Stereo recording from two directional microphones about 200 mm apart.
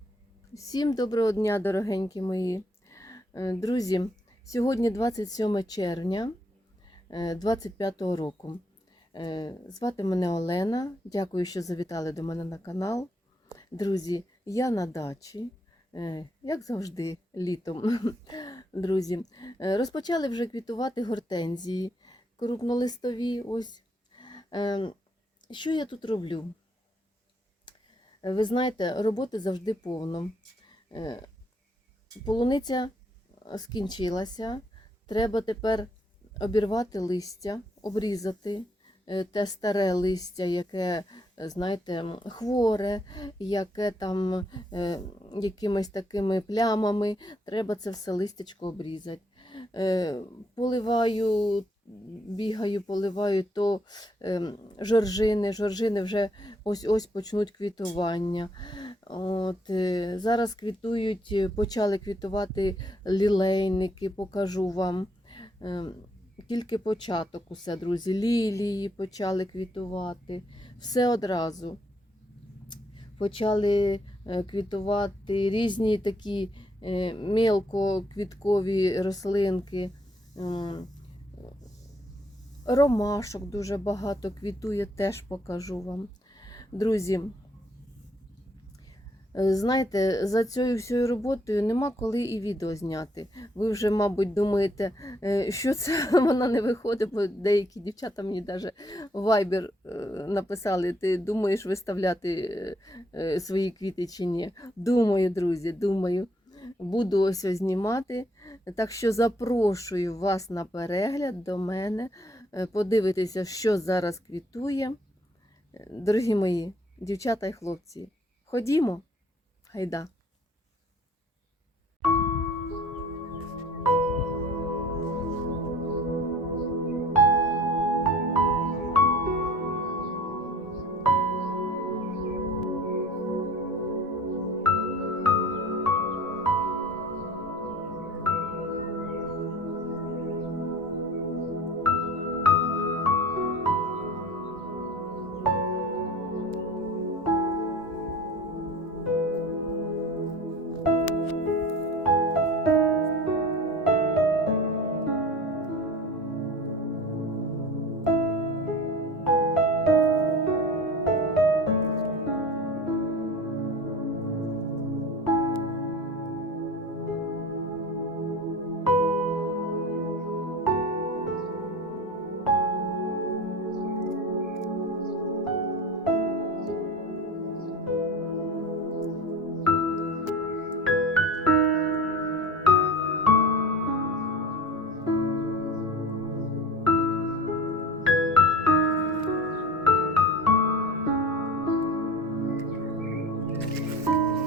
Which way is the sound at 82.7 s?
20° left (ahead or behind).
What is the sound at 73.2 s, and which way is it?
Speech, 25° left (ahead or behind).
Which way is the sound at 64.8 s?
25° left (ahead or behind).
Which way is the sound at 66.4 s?
20° left (ahead or behind).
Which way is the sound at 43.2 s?
20° left (ahead or behind).